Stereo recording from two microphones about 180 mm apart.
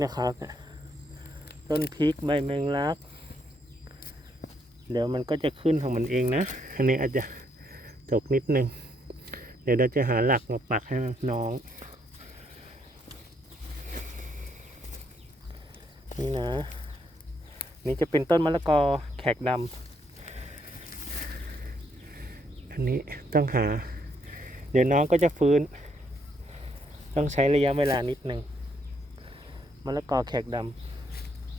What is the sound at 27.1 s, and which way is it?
Speech, 40° right (ahead or behind).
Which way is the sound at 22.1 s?
55° right (ahead or behind).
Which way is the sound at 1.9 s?
25° right (ahead or behind).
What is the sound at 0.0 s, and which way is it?
Speech, 20° right (ahead or behind).